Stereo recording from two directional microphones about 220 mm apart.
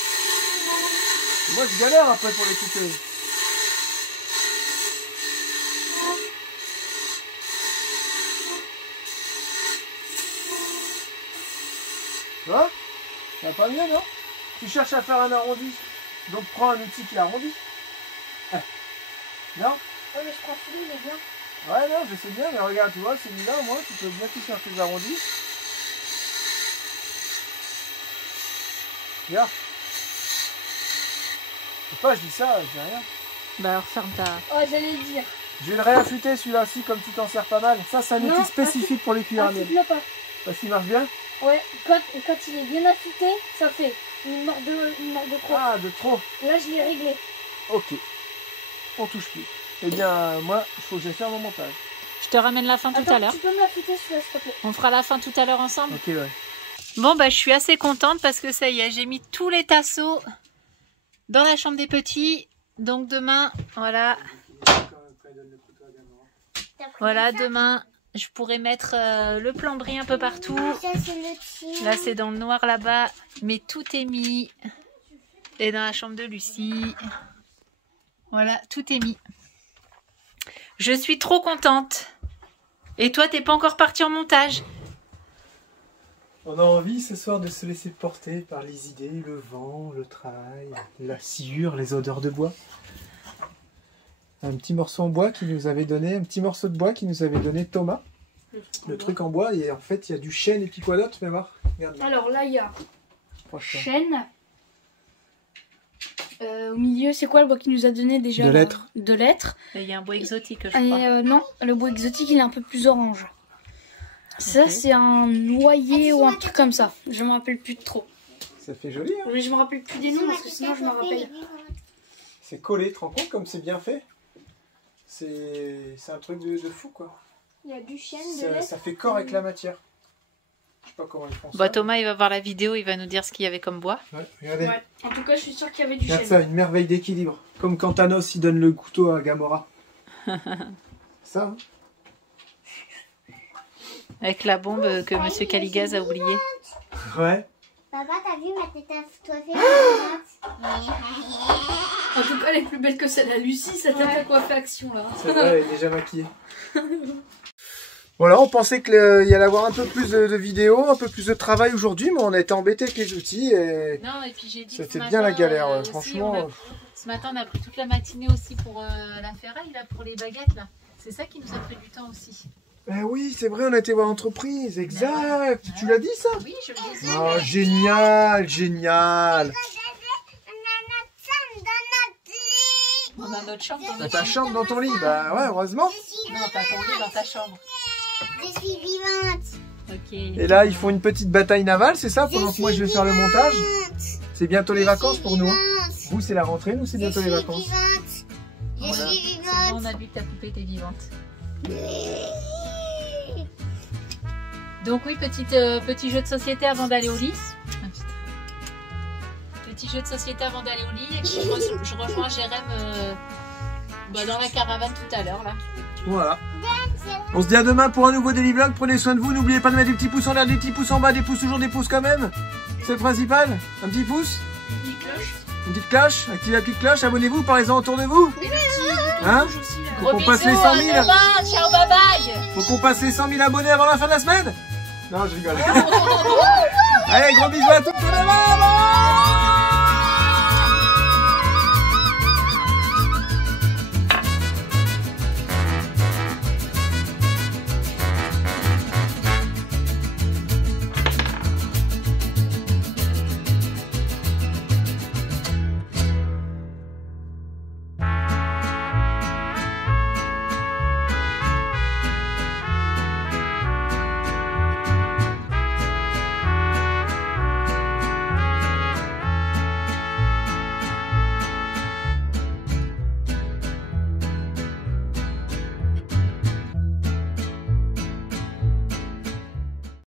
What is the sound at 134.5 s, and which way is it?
Speech, 50° left (ahead or behind).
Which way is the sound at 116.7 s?
55° left (ahead or behind).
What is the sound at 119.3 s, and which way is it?
A woman's voice, 55° left (ahead or behind).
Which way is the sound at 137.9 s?
30° right (ahead or behind).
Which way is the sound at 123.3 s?
30° left (ahead or behind).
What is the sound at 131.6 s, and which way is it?
Speech, 5° left (ahead or behind).